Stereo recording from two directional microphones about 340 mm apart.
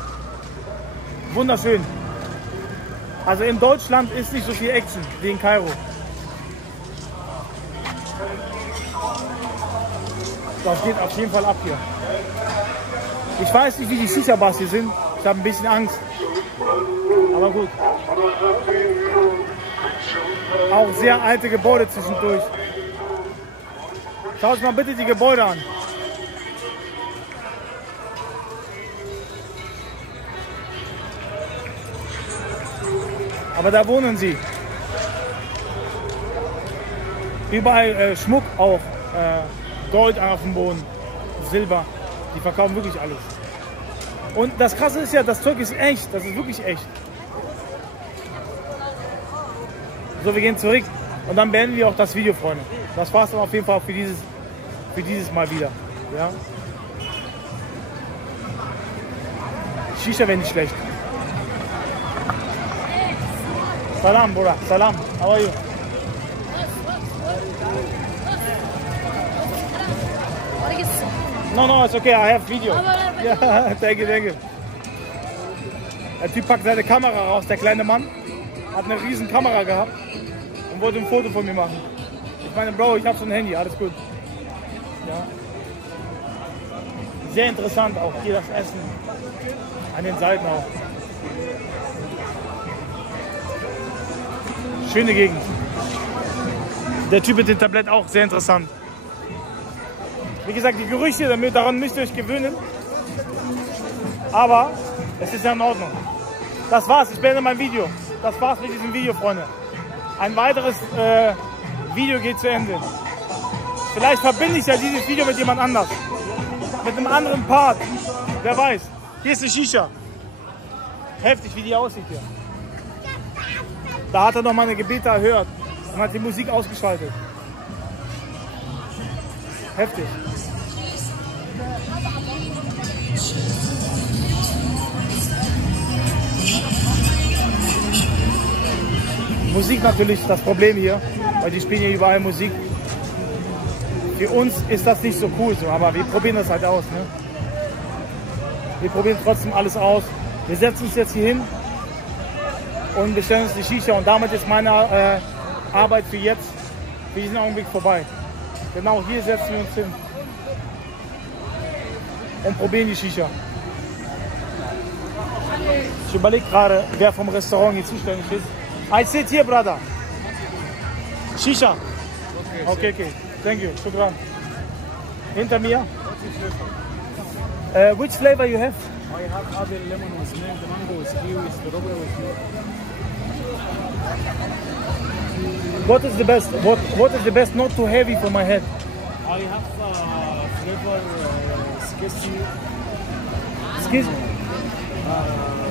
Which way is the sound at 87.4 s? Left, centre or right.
Right.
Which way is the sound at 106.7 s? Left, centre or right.
Centre.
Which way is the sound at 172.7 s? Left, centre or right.
Right.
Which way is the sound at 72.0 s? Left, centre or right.
Right.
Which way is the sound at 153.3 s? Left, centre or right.
Right.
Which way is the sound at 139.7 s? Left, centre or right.
Right.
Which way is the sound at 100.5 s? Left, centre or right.
Centre.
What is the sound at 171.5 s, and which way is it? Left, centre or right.
Speech, centre.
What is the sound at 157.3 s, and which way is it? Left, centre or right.
Speech, right.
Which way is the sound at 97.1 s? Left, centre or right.
Right.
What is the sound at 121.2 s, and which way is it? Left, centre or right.
A man's voice, right.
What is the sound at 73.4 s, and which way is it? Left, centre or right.
A man's voice, right.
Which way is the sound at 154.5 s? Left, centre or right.
Right.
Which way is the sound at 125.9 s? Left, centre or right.
Right.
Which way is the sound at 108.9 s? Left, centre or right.
Centre.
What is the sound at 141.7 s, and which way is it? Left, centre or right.
Speech, right.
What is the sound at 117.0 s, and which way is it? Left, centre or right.
Speech, centre.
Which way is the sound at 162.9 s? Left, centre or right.
Centre.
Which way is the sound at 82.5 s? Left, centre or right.
Right.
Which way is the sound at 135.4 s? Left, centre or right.
Left.